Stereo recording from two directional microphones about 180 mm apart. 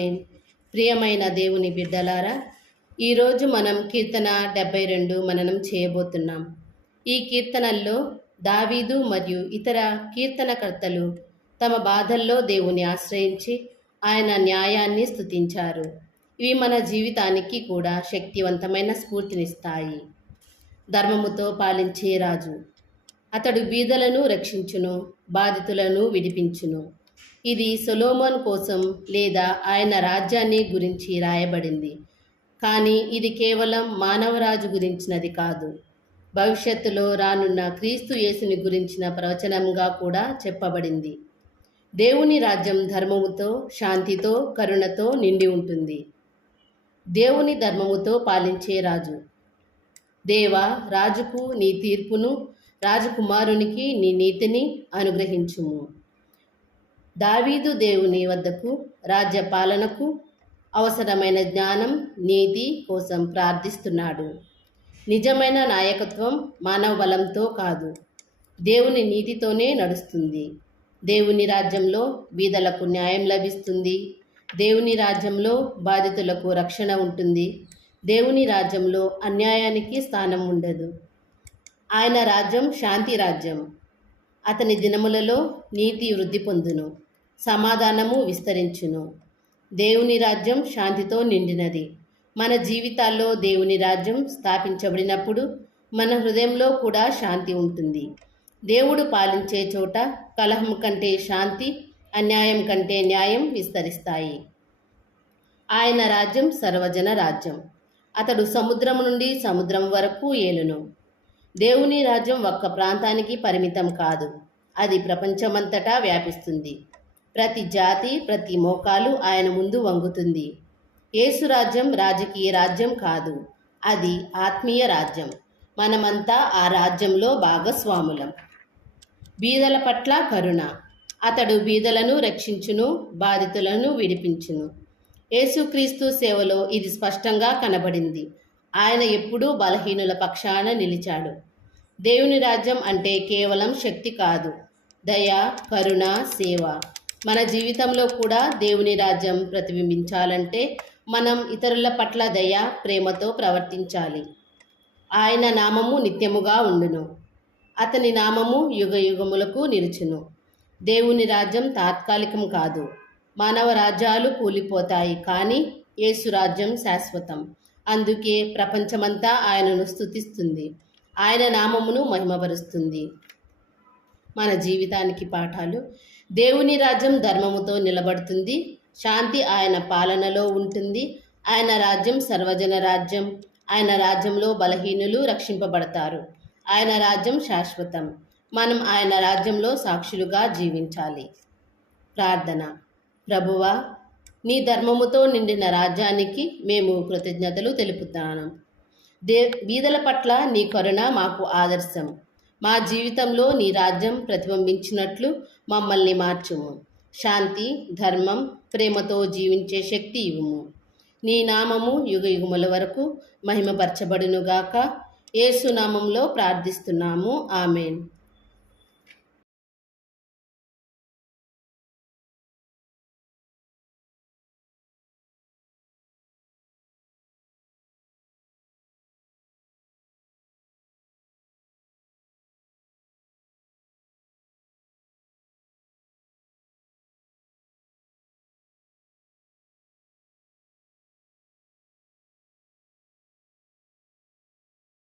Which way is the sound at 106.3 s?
40° left (ahead or behind).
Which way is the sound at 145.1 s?
45° left (ahead or behind).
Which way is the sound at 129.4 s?
40° left (ahead or behind).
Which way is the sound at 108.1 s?
40° left (ahead or behind).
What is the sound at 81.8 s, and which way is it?
A woman's voice, 40° left (ahead or behind).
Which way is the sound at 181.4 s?
45° left (ahead or behind).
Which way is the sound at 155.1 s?
45° left (ahead or behind).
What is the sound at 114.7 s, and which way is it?
Speech, 40° left (ahead or behind).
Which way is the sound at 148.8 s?
45° left (ahead or behind).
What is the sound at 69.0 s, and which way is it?
A woman's voice, centre (ahead or behind).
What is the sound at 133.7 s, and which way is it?
A woman's voice, 40° left (ahead or behind).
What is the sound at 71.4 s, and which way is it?
A woman's voice, 45° left (ahead or behind).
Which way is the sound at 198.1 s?
40° left (ahead or behind).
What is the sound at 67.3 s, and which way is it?
A woman's voice, 45° left (ahead or behind).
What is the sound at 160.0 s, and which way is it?
A woman's voice, 35° left (ahead or behind).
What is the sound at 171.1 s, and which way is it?
A woman's voice, 45° left (ahead or behind).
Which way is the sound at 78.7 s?
40° left (ahead or behind).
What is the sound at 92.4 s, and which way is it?
A woman's voice, 45° left (ahead or behind).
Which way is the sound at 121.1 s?
45° left (ahead or behind).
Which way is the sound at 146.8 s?
55° right (ahead or behind).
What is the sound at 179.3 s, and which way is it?
A woman's voice, 45° left (ahead or behind).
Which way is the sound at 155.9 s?
45° left (ahead or behind).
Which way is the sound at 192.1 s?
40° left (ahead or behind).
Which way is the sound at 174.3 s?
40° left (ahead or behind).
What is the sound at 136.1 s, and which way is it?
A woman's voice, 40° left (ahead or behind).